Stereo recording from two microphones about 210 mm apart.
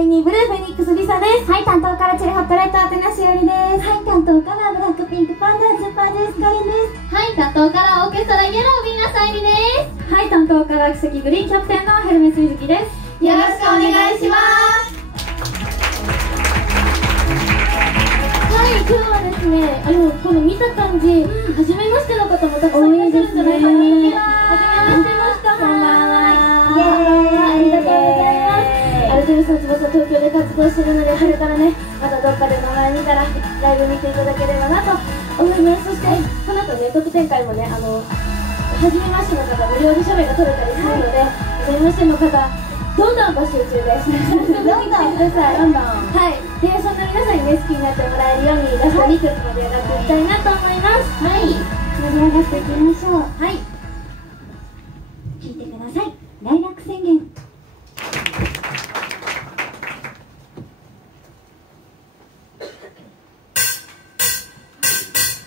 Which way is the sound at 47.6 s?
30° left (ahead or behind).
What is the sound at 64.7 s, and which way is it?
Music, 35° left (ahead or behind).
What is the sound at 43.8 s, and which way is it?
Speech, 30° left (ahead or behind).